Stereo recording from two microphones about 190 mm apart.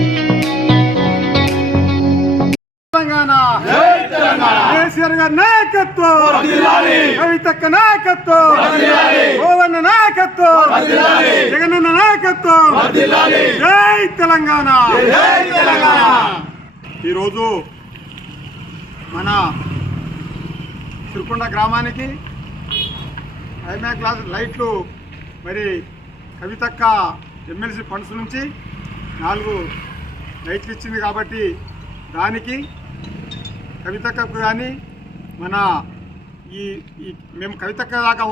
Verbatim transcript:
కేసీఆర్ గారి నాయకత్వం, కవితక్క నాయకత్వం, ఓవన్న నాయకత్వం, జగనన్న నాయకత్వం, జై తెలంగాణ. ఈరోజు మన సిరికొండ గ్రామానికి ఐమా క్లాస్ లైట్లు మరి కవితక్క ఎమ్మెల్సీ ఫండ్స్ నుంచి నాలుగు లైట్లు ఇచ్చింది కాబట్టి దానికి కవితక్కకు కానీ మన ఈ మేము కవితక్క దాకా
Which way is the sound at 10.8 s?
20° right (ahead or behind).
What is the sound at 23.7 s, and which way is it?
Speech, 10° left (ahead or behind).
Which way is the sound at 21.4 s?
10° left (ahead or behind).